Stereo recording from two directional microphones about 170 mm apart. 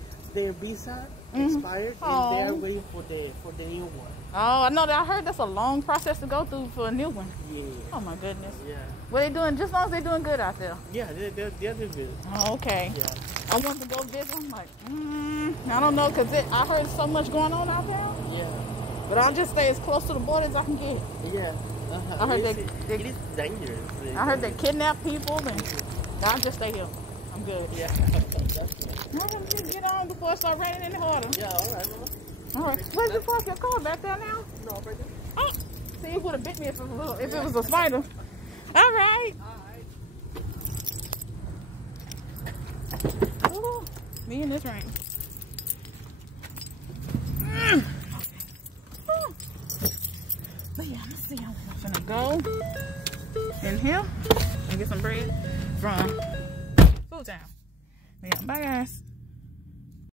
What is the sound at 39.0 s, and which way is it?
Speech, 30° left (ahead or behind).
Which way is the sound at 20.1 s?
40° left (ahead or behind).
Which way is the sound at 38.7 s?
40° left (ahead or behind).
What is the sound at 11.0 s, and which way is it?
Speech, 5° left (ahead or behind).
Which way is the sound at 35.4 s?
35° left (ahead or behind).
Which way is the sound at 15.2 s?
50° left (ahead or behind).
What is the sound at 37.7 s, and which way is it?
A woman's voice, 10° left (ahead or behind).